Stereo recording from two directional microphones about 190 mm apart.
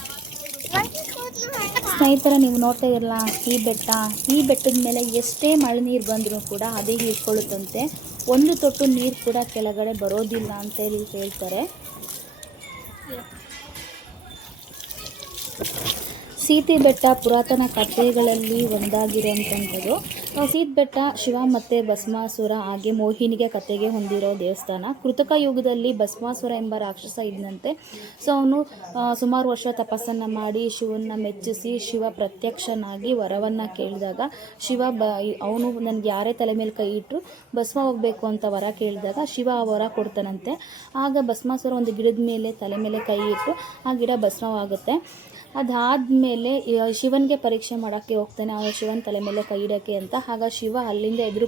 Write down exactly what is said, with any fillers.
ಸ್ನೇಹಿತರೆ, ನೀವು ನೋಡ್ತಾ ಇರಲ್ಲ ಈ ಬೆಟ್ಟ, ಈ ಬೆಟ್ಟದ ಮೇಲೆ ಎಷ್ಟೇ ಮಳೆ ನೀರು ಬಂದರೂ ಕೂಡ ಅದೇ ಹೀರ್ಕೊಳ್ಳುತ್ತಂತೆ. ಒಂದು ತೊಟ್ಟು ನೀರು ಕೂಡ ಕೆಳಗಡೆ ಬರೋದಿಲ್ಲ ಅಂತ ಹೇಳಿ ಹೇಳ್ತಾರೆ. ಸೀತಿ ಬೆಟ್ಟ ಪುರಾತನ ಕಥೆಗಳಲ್ಲಿ ಒಂದಾಗಿರುವಂಥದ್ದು. ಸೀತ್ ಬೆಟ್ಟ ಶಿವ ಮತ್ತು ಭಸ್ಮಾಸುರ ಹಾಗೆ ಮೋಹಿನಿಗೆ ಕಥೆಗೆ ಹೊಂದಿರೋ ದೇವಸ್ಥಾನ. ಕೃತಕ ಯುಗದಲ್ಲಿ ಭಸ್ಮಾಸುರ ಎಂಬ ರಾಕ್ಷಸ ಇದ್ದಂತೆ. ಸೊ ಅವನು ಸುಮಾರು ವರ್ಷ ತಪಸ್ಸನ್ನು ಮಾಡಿ ಶಿವನ ಮೆಚ್ಚಿಸಿ ಶಿವ ಪ್ರತ್ಯಕ್ಷನಾಗಿ ವರವನ್ನು ಕೇಳಿದಾಗ ಶಿವ ಬ ಅವನು ನನಗೆ ಯಾರೇ ತಲೆ ಮೇಲೆ ಕೈ ಇಟ್ಟರು ಭಸ್ಮ ಹೋಗಬೇಕು ಅಂತ ವರ ಕೇಳಿದಾಗ ಶಿವ ಆ ವರ ಕೊಡ್ತಾನಂತೆ. ಆಗ ಭಸ್ಮಾಸುರ ಒಂದು ಗಿಡದ ಮೇಲೆ ತಲೆ ಮೇಲೆ ಕೈ ಇಟ್ಟು ಆ ಗಿಡ ಭಸ್ಮವಾಗುತ್ತೆ. ಅದಾದಮೇಲೆ ಶಿವನಿಗೆ ಪರೀಕ್ಷೆ ಮಾಡೋಕ್ಕೆ ಹೋಗ್ತಾನೆ, ಆ ಶಿವನ ತಲೆ ಮೇಲೆ ಕೈ ಇಡೋಕ್ಕೆ ಅಂತ. ಆಗ ಶಿವ ಅಲ್ಲಿಂದ ಎದುರು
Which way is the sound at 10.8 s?
20° right (ahead or behind).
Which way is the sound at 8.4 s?
15° right (ahead or behind).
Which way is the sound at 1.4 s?
25° left (ahead or behind).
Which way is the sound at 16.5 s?
25° right (ahead or behind).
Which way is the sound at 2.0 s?
20° right (ahead or behind).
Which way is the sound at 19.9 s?
30° right (ahead or behind).